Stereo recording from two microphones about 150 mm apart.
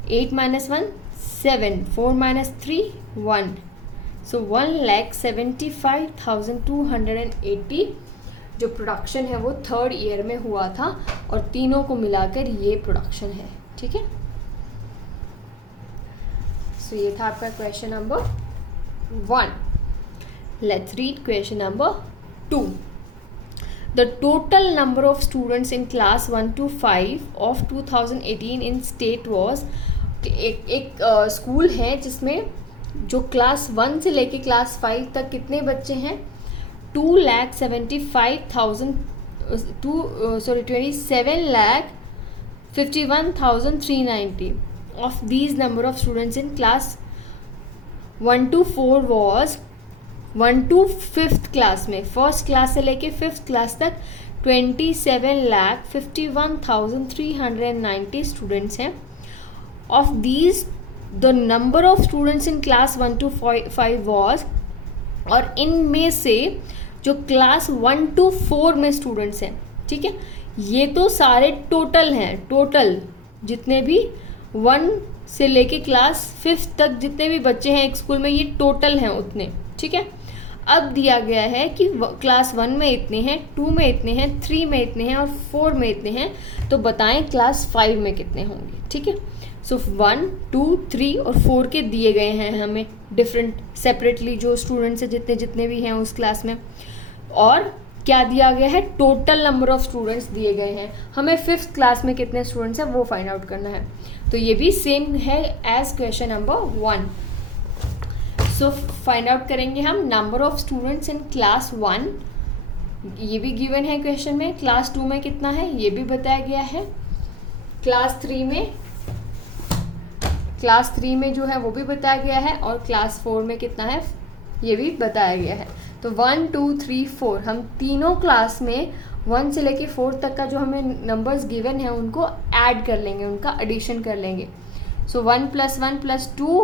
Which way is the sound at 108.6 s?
45° left (ahead or behind).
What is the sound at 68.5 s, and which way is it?
A woman's voice, 45° left (ahead or behind).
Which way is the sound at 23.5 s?
55° left (ahead or behind).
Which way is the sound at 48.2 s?
45° left (ahead or behind).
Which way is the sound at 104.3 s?
40° left (ahead or behind).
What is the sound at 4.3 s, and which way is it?
A woman's voice, 45° left (ahead or behind).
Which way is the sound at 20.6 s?
50° left (ahead or behind).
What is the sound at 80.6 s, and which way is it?
A woman's voice, 50° left (ahead or behind).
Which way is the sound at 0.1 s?
45° left (ahead or behind).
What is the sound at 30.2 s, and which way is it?
A woman's voice, 35° left (ahead or behind).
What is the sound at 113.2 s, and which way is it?
A woman's voice, 40° left (ahead or behind).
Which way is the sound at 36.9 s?
40° left (ahead or behind).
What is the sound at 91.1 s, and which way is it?
A woman's voice, 50° left (ahead or behind).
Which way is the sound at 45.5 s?
45° left (ahead or behind).